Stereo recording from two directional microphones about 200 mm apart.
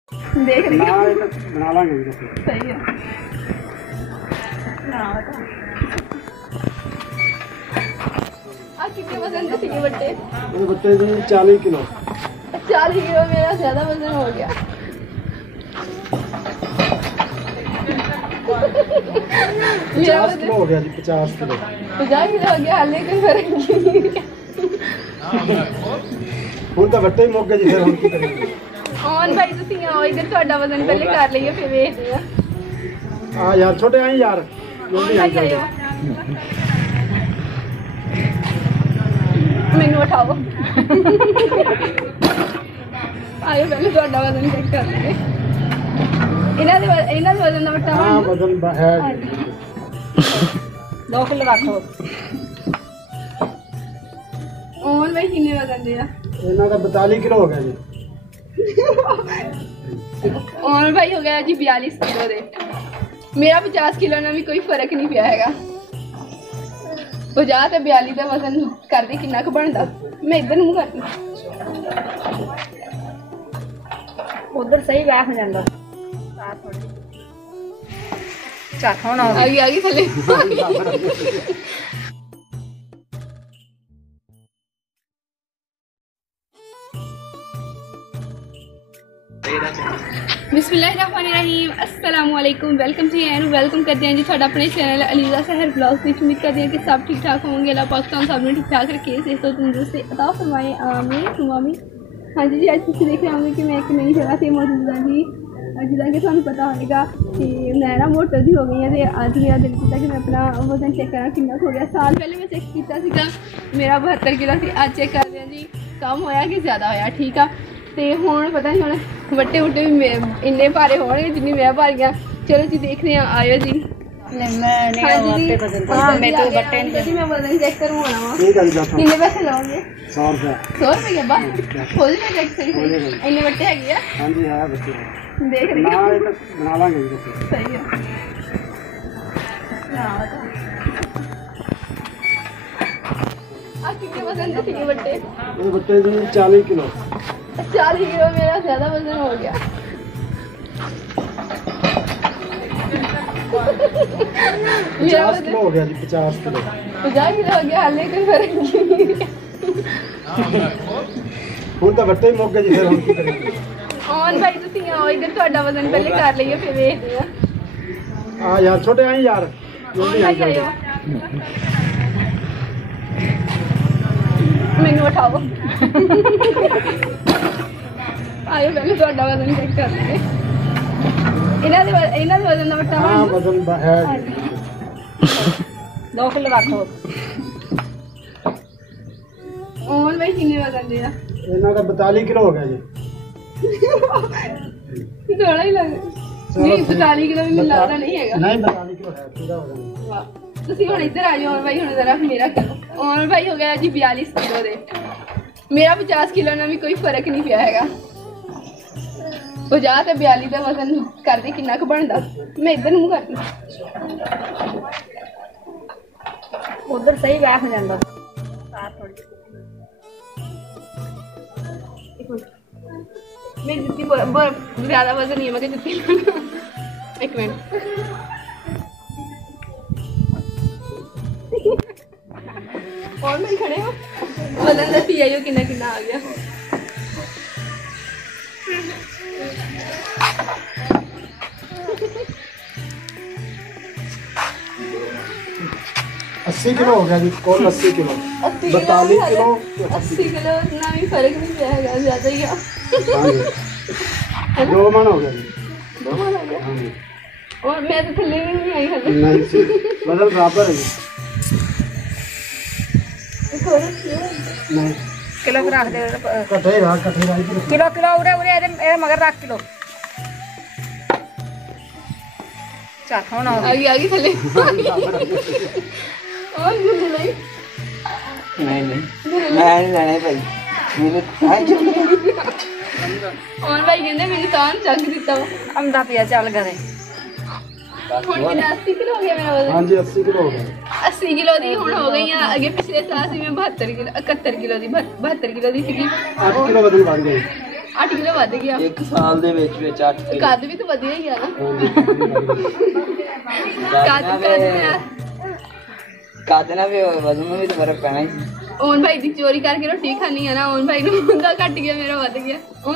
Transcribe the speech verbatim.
देख रही है बना लांगे सही है बना लगा आ कितने वजन के थे बट्टे मेरे बट्टे थे चालीस किलो चालीस किलो मेरा ज्यादा वजन हो गया पचास किलो हो गया जी पचास किलो पचास किलो हो गया हाले कोई फर्क नहीं ਹੁਣ ਤਾਂ ਵੱਟੇ ਹੀ ਮੁੱਕ ਗਏ ਜੀ ਫਿਰ ਹੁਣ ਕੀ ਕਰਾਂਗੇ ਔਨ ਭਾਈ ਤੁਸੀਂ ਆਓ ਇਧਰ ਤੁਹਾਡਾ ਵਜ਼ਨ ਪਹਿਲੇ ਕਰ ਲਈਏ ਫਿਰ ਵੇਖਦੇ ਆ ਆ ਯਾਰ ਛੋਟੇ ਆਏ ਯਾਰ ਜਲਦੀ ਆਇਓ ਮੈਨੂੰ ਉਠਾਓ ਆਇਓ ਪਹਿਲੇ ਤੁਹਾਡਾ ਵਜ਼ਨ ਚੈੱਕ ਕਰ ਲਈਏ ਇਹਨਾਂ ਦੇ ਇਹਨਾਂ ਦੇ ਵਜ਼ਨ ਦਾ ਵੱਟਾ ਹਾਂ ਵਜ਼ਨ ਹੈ ਦੋ ਕਿਲੋ ਰੱਖੋ ਔਨ ਭਾਈ ਕਿੰਨੇ ਵਜ਼ਨ ਦੇ ਆ ਇਹਨਾਂ ਦਾ बयालीस किलो हो गया जी और भाई हो गया जी बयालीस किलो दे मेरा पचास किलो ना भी कोई फर्क नहीं पिया हैगा पचास ते बयालीस का वजन करते कितना क बनता मैं इधर मुँह करती उधर सही बैठ हो जाता चल हुण आ गई आ गई थले बिस्मिल्लाहिर्रहमानिर्रहीम अस्सलामुअलैकुम वेलकम जी एंड वेलकम करते हैं जी थोड़ा अपने चैनल अलीज़ा सहर ब्लॉग्स में उम्मीद करते हैं कि सब ठीक ठाक होंगे अल्लाह पाकिस्तान सब ने ठीक ठाक रखे से तो तंदुरुस्त से अता फरमाए आमीन तुम आमीन हाँ जी जी आज तुम देख रहे होंगे कि मैं एक नई जगह से मौजूद हाँ जी जिदा कि तुहानू पता होगा कि मैं ना मोटर दी हो गई है तो अज मेरा दिल किया कि मैं अपना वजन चेक करा कितना हो गया साल पहले मैं चेक किया मेरा बहत्तर किलो से अज चेक कर रहे जी कम होया कि ज़्यादा होया ठीक है तो हुण पता नहीं हुण वट्टे वुट्टे भी इन्ने भारे होने जिन्नी मैं भारी हाँ चलो जी देख रहे हैं आयो जी मैं वजन चेक करवाना किन्ने पैसे लाओगे सौ रुपये सौ रुपये बस खोल मैं चेक सही इन्ने वट्टे है हाँ जी है बच्चे देख रही है बना लांगे सही है आ कितने वजन के थे वट्टे मेरे वट्टे थे चालीस किलो चालीस किलो मेरा ज्यादा वजन हो गया पचास किलो हो गया जी पचास किलो पचास किलो हो गया हाले कोई फर्क नहीं ਹੁਣ ਤਾਂ ਵੱਟੇ ਹੀ ਮੁੱਕ ਗਏ ਜੀ ਫਿਰ ਹੁਣ ਕੀ ਕਰਾਂਗੇ ਔਨ ਭਾਈ ਤੁਸੀਂ ਆਓ ਇਧਰ ਤੁਹਾਡਾ ਵਜ਼ਨ ਪਹਿਲੇ ਕਰ ਲਈਏ ਫਿਰ ਵੇਖਦੇ ਆ ਆ ਯਾਰ ਛੋਟੇ ਆਏ ਯਾਰ ਮੈਨੂੰ ਉਠਾਓ ਆਇਓ ਪਹਿਲੇ ਤੁਹਾਡਾ ਵਜ਼ਨ ਚੈੱਕ ਕਰਦੇ ਇਹਨਾਂ ਦੇ ਇਹਨਾਂ ਦੇ ਵਜ਼ਨ ਦਾ ਵਟਾ ਹਾਂ ਵਜ਼ਨ ਹੈ ਦੋ ਕਿਲੋ ਰੱਖੋ ਔਨ ਭਾਈ ਕਿੰਨੇ ਵਜ਼ਨ ਦੇ ਆ ਇਹਨਾਂ ਦਾ ਬਤਾਲੀ ਕਿਲੋ ਹੋ ਗਿਆ ਜੀ ਥੋੜਾ ਹੀ ਲੱਗ ਨਹੀਂ ਬਤਾਲੀ ਕਿਲੋ ਮੈਨੂੰ ਲੱਗਦਾ ਨਹੀਂ ਹੈਗਾ ਨਹੀਂ ਬਤਾਲੀ ਕਿਲੋ ਹੈ ਪੂਰਾ ਹੋ ਗਿਆ ਵਾਹ ਤੁਸੀਂ ਹੁਣ ਇੱਧਰ ਆ ਜਾਓ ਔਰ ਭਾਈ ਹੁਣ ਜ਼ਰਾ ਮੇਰਾ ਕਰੋ ਔਰ ਭਾਈ ਹੋ ਗਿਆ ਜੀ बयालीस किलो ਦੇ मेरा पचास किलो ਨਾਲ ਵੀ ਕੋਈ ਫਰਕ ਨਹੀਂ ਪਿਆ ਹੈਗਾ पचास ਤੇ बयालीस ਦਾ ਵਜ਼ਨ ਕਰਦੇ ਕਿੰਨਾ ਕੁ ਬਣਦਾ ਮੈਂ ਇੱਧਰ ਨੂੰ ਕਰਦੀ ਉਧਰ ਸਹੀ ਬੈਠ ਹੋ ਜਾਂਦਾ ਸਾਥ ਥੋੜੀ मैं जितनी ज्यादा वजन नहीं है मैं जितनी एक मिनट और मैं खड़े हो वजन दसी आइयो कितना कितना आ गया अस्सी किलो हो गया जी कौन अस्सी किलो बतालीस किलो अस्सी किलो इतना भी फर्क नहीं पड़ेगा ज्यादा ही दो मन हो गया दो मन हो गया और मैं तो थल्ले भी नहीं आई हले नहीं सी बदल बराबर है नहीं किलो रख दे कटे रहा कटे रहा किलो किलो उरे उरे ए मगर रख किलो चल हुन आगी आगी थल्ले और नहीं नहीं नहीं मैं लेने भाई मेरे और भाई कहते मैंने तान चक दिता आंदा पिया चल गए हुन कितना अस्सी किलो हो गया मेरा वजन हां जी अस्सी किलो हो गया अस्सी किलो दी हुन हो गई है आगे पिछले साल सी मैं बहत्तर किलो इकहत्तर किलो दी बहत्तर किलो दी सी आठ किलो वजन बढ़ गई आठ किलो वध गया एक साल दे विच विच आठ किलो कद भी तो वधिया ही है ना कद कद ना भी वजन में भी तो फर्क पैना ही ओन भाई दी चोरी करके रोटी खानी है ना ओन भाई नूं घट गया मेरा वध गया।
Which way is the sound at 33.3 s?
30° right (ahead or behind).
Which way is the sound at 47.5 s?
35° right (ahead or behind).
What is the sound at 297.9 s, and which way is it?
A woman's voice, 15° right (ahead or behind).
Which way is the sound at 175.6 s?
30° right (ahead or behind).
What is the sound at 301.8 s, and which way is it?
Speech, 20° right (ahead or behind).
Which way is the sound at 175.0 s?
15° right (ahead or behind).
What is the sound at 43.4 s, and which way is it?
Speech, centre (ahead or behind).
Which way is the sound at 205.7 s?
30° right (ahead or behind).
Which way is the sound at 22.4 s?
15° right (ahead or behind).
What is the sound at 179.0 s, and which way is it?
A woman's voice, centre (ahead or behind).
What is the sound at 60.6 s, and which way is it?
A woman's voice, 35° right (ahead or behind).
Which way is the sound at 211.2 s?
30° right (ahead or behind).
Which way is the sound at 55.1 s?
Centre (ahead or behind).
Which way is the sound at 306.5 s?
15° right (ahead or behind).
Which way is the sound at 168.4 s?
30° right (ahead or behind).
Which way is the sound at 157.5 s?
15° right (ahead or behind).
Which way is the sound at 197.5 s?
30° right (ahead or behind).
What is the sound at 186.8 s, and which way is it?
Music, centre (ahead or behind).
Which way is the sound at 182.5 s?
35° right (ahead or behind).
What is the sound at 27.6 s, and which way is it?
Speech, 45° right (ahead or behind).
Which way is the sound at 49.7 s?
Centre (ahead or behind).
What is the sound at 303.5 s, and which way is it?
Speech, 50° right (ahead or behind).